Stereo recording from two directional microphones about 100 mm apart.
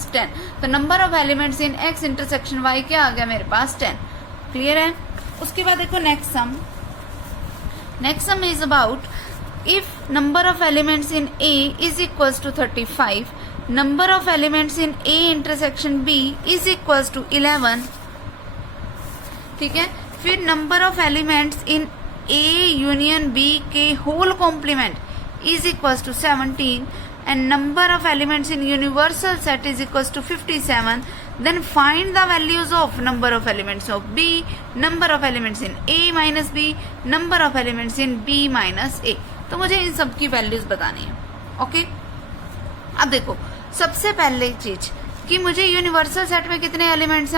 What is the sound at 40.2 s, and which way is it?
A woman's voice, 50° left (ahead or behind).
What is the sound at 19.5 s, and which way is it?
A woman's voice, 40° left (ahead or behind).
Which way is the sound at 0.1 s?
45° left (ahead or behind).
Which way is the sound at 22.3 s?
30° left (ahead or behind).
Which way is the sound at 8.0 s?
55° left (ahead or behind).